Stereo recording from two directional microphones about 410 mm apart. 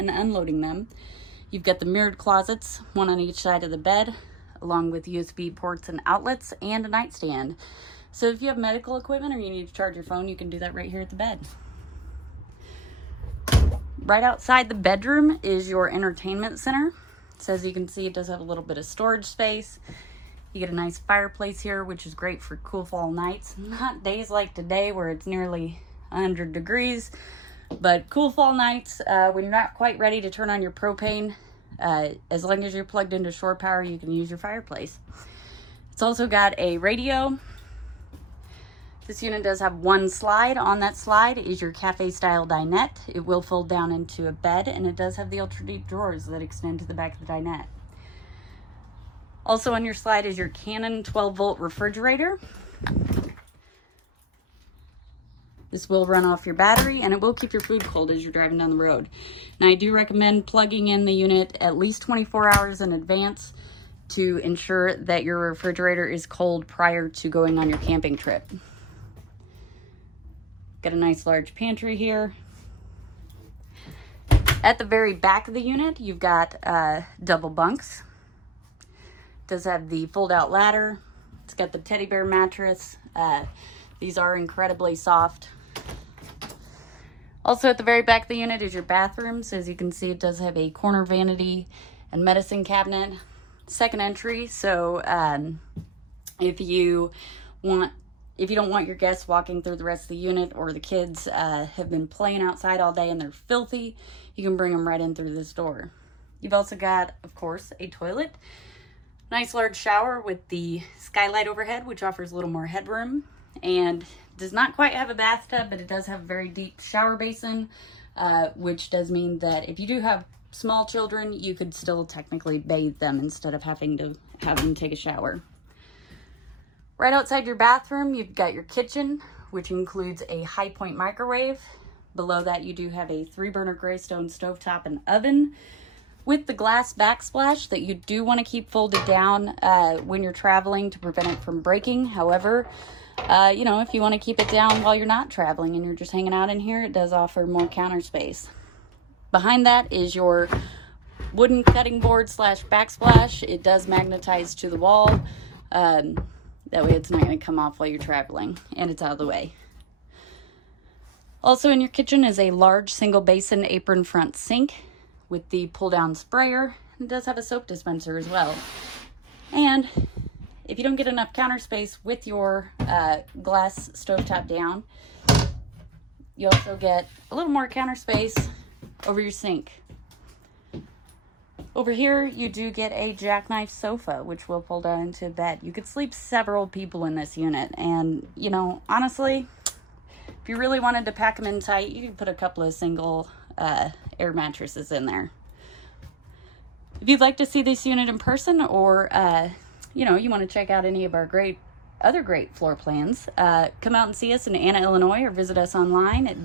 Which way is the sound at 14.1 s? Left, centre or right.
Centre.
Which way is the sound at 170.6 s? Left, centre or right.
Centre.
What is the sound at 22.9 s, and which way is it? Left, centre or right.
A woman's voice, centre.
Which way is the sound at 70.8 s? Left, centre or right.
Centre.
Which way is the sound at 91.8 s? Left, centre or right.
Centre.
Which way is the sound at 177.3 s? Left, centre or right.
Centre.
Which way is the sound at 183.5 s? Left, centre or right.
Centre.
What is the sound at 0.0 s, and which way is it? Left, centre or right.
Speech, centre.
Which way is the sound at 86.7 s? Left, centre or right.
Centre.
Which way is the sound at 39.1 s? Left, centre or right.
Centre.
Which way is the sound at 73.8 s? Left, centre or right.
Centre.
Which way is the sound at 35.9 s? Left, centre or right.
Centre.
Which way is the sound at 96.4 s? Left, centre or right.
Centre.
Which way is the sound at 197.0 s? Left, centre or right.
Centre.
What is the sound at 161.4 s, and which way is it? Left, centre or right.
Speech, centre.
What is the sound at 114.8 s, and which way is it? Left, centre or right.
A woman's voice, centre.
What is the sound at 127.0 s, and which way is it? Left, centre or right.
A woman's voice, centre.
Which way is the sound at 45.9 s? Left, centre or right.
Centre.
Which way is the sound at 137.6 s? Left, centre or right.
Centre.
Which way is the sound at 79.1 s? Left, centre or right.
Centre.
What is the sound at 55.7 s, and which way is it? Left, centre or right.
Speech, centre.